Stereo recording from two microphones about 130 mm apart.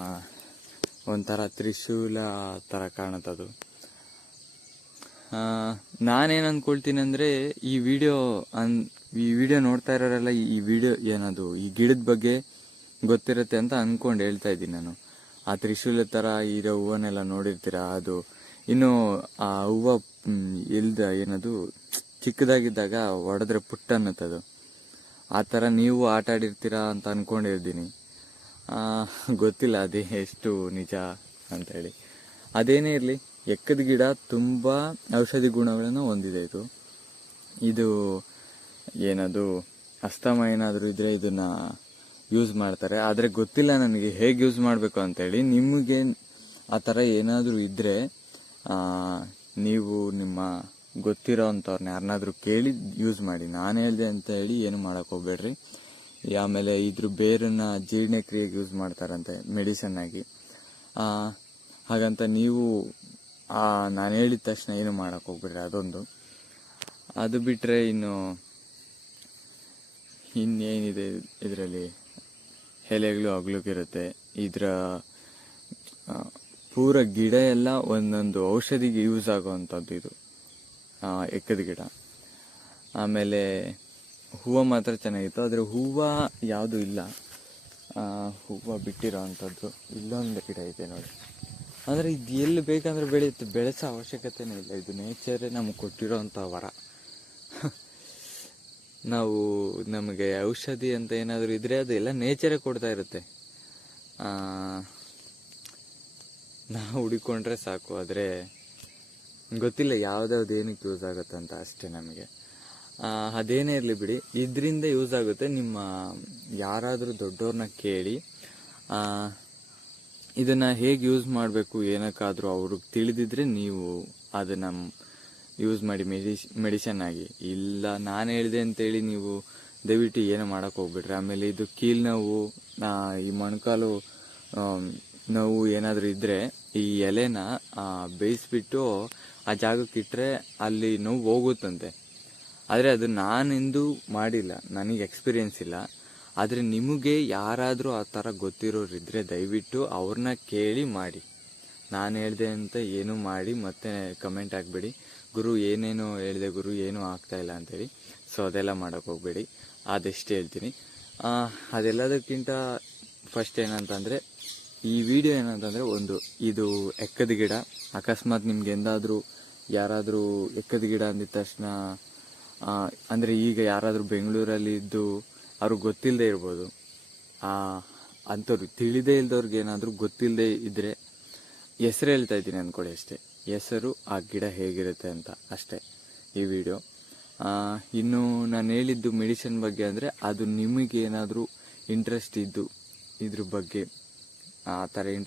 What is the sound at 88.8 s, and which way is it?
Speech, centre (ahead or behind).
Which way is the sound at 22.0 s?
20° right (ahead or behind).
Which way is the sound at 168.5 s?
20° right (ahead or behind).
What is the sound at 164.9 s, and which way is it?
Speech, 25° right (ahead or behind).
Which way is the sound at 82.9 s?
10° right (ahead or behind).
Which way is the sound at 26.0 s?
5° right (ahead or behind).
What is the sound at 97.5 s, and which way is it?
Cricket, 5° left (ahead or behind).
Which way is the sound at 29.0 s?
35° right (ahead or behind).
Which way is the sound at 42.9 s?
20° left (ahead or behind).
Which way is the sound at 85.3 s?
25° left (ahead or behind).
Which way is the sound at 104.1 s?
Centre (ahead or behind).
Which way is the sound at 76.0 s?
10° right (ahead or behind).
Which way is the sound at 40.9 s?
35° left (ahead or behind).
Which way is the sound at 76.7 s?
25° right (ahead or behind).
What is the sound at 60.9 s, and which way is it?
Speech, 35° left (ahead or behind).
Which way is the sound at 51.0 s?
10° right (ahead or behind).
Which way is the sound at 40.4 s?
20° left (ahead or behind).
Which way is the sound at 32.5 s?
15° right (ahead or behind).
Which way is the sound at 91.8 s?
5° left (ahead or behind).